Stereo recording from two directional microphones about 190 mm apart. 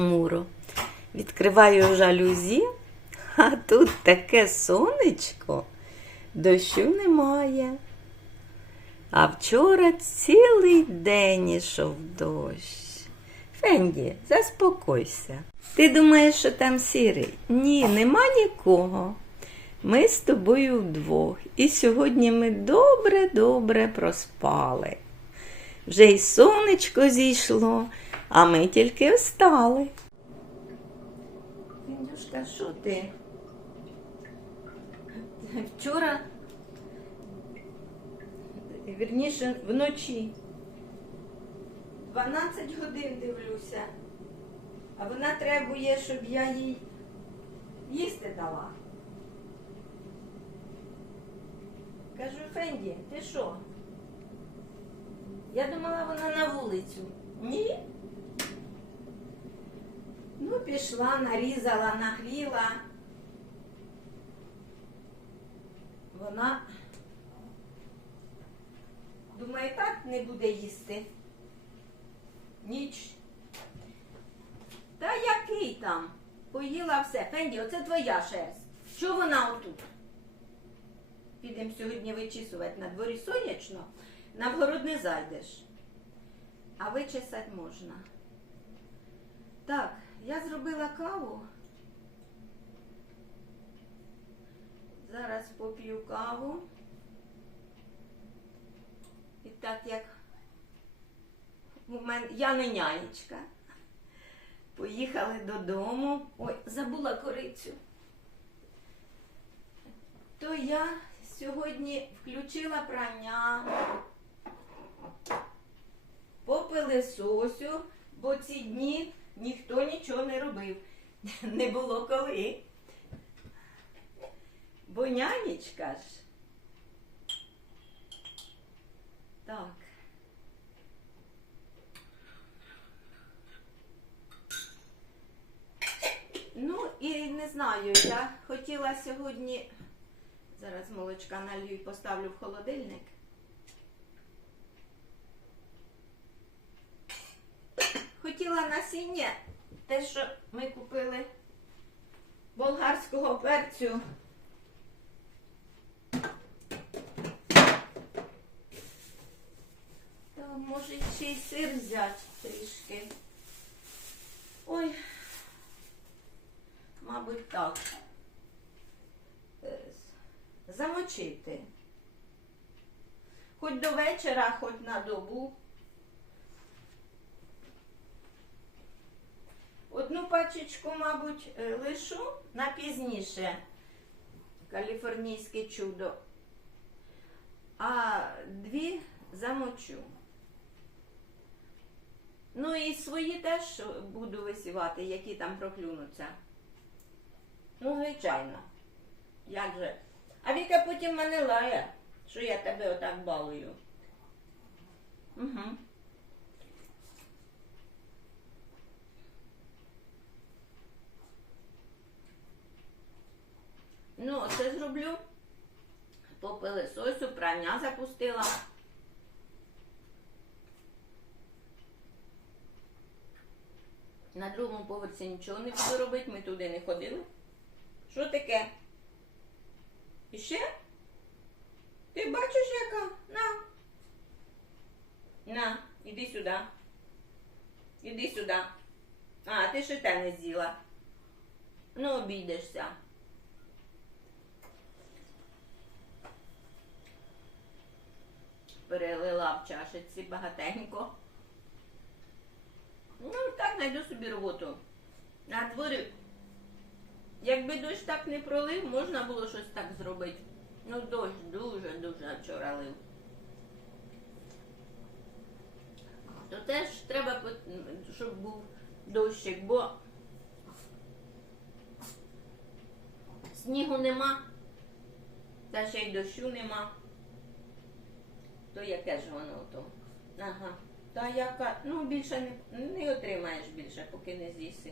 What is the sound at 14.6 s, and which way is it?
A woman's voice, 5° right (ahead or behind).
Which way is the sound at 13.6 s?
5° left (ahead or behind).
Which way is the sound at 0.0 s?
5° right (ahead or behind).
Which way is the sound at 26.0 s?
5° right (ahead or behind).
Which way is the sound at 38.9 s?
10° right (ahead or behind).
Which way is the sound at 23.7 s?
5° right (ahead or behind).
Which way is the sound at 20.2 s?
5° right (ahead or behind).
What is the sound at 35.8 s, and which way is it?
Speech, 15° right (ahead or behind).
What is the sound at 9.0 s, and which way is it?
A woman's voice, 5° right (ahead or behind).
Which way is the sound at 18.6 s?
5° right (ahead or behind).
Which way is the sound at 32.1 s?
15° left (ahead or behind).